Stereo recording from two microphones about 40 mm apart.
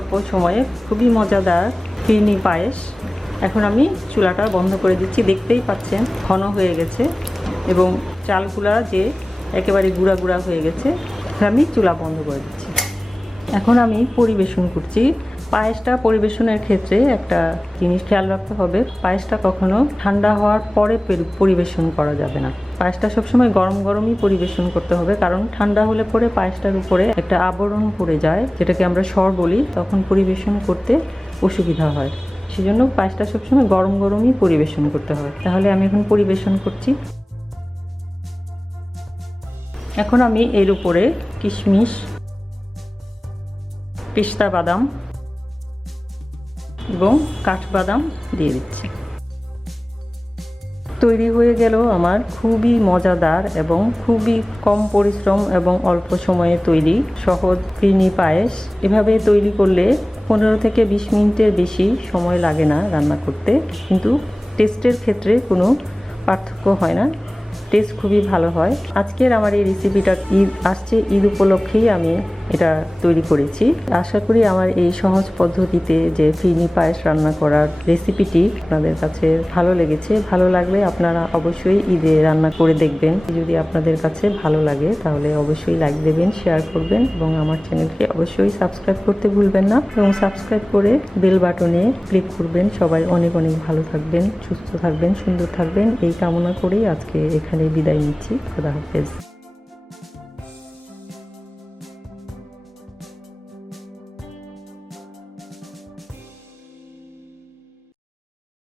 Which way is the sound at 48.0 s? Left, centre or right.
Centre.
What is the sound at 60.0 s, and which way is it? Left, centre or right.
Music, centre.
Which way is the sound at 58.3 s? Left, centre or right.
Centre.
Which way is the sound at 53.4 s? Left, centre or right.
Centre.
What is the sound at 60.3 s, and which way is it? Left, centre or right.
A woman's voice, centre.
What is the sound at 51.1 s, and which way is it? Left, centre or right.
A woman's voice, centre.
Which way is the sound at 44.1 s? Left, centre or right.
Left.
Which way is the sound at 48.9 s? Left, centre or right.
Centre.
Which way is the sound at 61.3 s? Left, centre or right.
Centre.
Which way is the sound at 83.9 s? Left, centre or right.
Centre.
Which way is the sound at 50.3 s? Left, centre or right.
Centre.